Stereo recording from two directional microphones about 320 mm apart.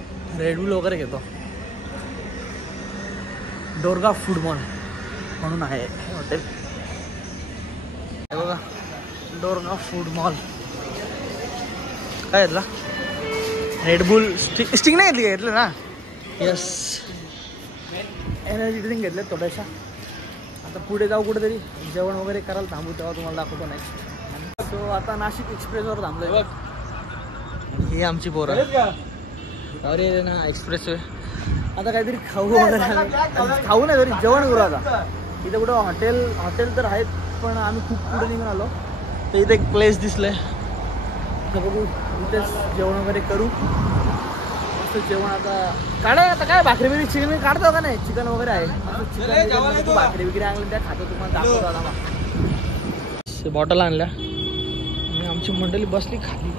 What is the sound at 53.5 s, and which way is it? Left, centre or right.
Speech, centre.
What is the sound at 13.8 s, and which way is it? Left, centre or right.
A woman's voice, centre.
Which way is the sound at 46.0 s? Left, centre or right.
Centre.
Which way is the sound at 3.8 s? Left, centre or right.
Centre.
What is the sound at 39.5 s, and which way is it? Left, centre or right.
Speech, centre.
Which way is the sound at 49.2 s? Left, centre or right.
Centre.